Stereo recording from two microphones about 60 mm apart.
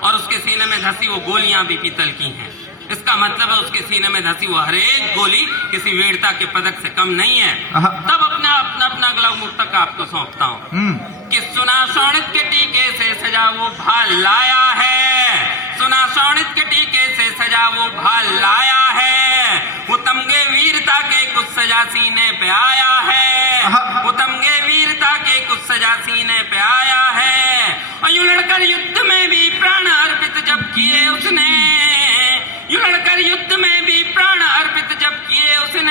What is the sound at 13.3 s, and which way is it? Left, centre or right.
Speech, right.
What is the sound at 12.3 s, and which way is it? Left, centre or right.
Speech, right.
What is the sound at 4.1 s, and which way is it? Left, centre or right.
Speech, right.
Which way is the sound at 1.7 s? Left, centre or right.
Right.